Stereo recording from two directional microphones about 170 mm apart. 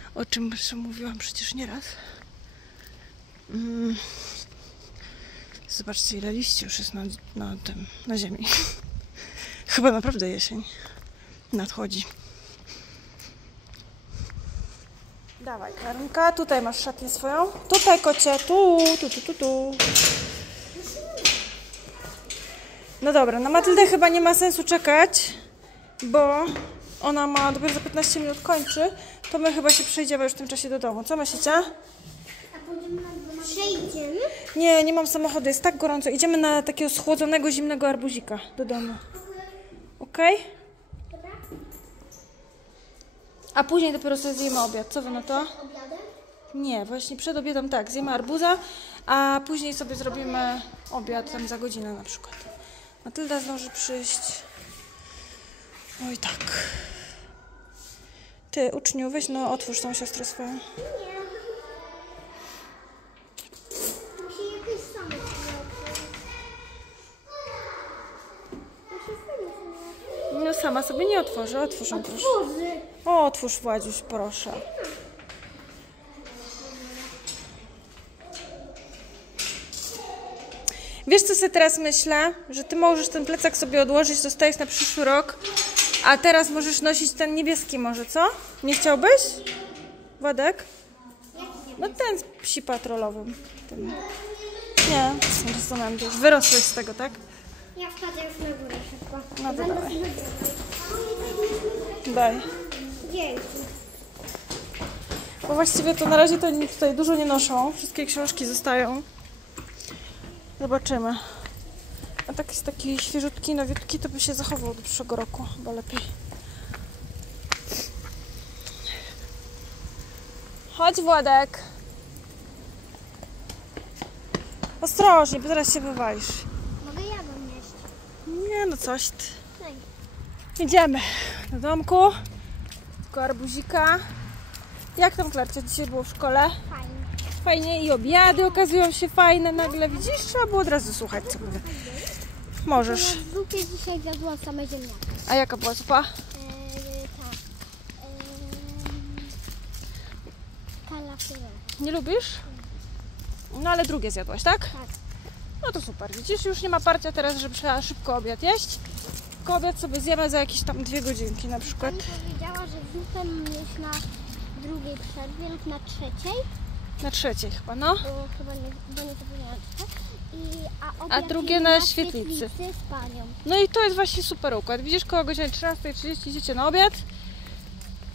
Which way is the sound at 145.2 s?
15° left (ahead or behind).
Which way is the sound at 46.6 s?
20° left (ahead or behind).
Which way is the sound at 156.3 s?
10° left (ahead or behind).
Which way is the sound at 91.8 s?
5° right (ahead or behind).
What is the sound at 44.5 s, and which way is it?
A woman's voice, 20° left (ahead or behind).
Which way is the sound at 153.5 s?
15° left (ahead or behind).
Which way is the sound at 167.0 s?
Centre (ahead or behind).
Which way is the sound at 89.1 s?
25° right (ahead or behind).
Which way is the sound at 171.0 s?
10° left (ahead or behind).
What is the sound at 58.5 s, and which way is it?
A woman's voice, 10° right (ahead or behind).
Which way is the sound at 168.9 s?
25° right (ahead or behind).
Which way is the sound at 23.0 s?
10° right (ahead or behind).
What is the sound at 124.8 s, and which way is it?
A woman's voice, 15° right (ahead or behind).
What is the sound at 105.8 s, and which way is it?
A woman's voice, 25° right (ahead or behind).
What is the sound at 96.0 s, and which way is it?
Speech, 5° right (ahead or behind).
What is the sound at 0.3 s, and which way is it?
Speech, centre (ahead or behind).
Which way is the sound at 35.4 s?
15° right (ahead or behind).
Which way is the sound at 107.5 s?
5° right (ahead or behind).